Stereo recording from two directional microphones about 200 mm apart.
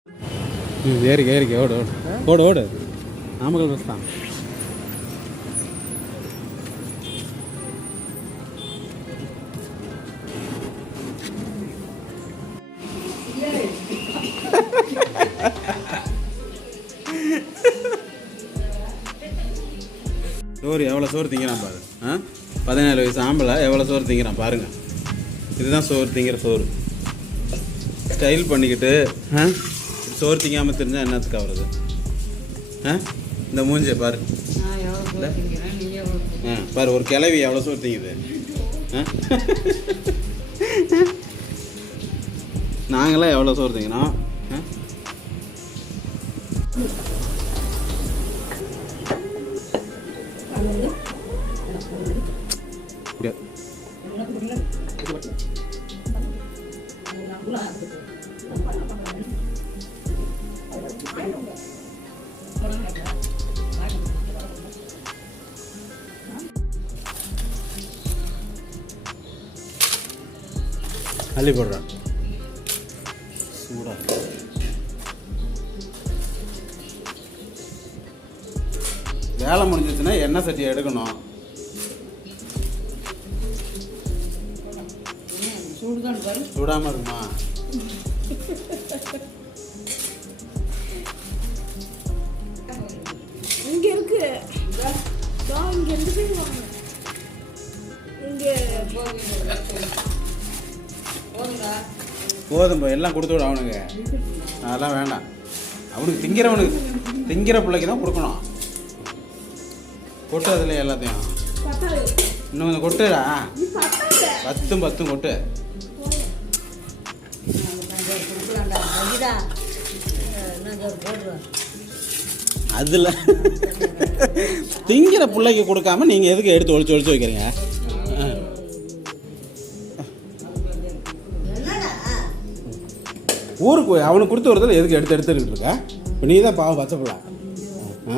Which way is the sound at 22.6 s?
Centre (ahead or behind).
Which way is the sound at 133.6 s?
20° right (ahead or behind).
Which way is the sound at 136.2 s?
30° right (ahead or behind).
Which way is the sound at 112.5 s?
Centre (ahead or behind).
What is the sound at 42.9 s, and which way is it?
Speech, centre (ahead or behind).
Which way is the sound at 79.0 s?
Centre (ahead or behind).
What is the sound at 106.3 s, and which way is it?
Speech, 5° right (ahead or behind).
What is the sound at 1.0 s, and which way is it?
Speech, 15° right (ahead or behind).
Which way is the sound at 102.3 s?
15° right (ahead or behind).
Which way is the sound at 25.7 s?
Centre (ahead or behind).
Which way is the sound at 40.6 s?
Centre (ahead or behind).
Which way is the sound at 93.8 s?
40° right (ahead or behind).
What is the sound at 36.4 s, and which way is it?
Speech, 5° right (ahead or behind).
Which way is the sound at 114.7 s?
Centre (ahead or behind).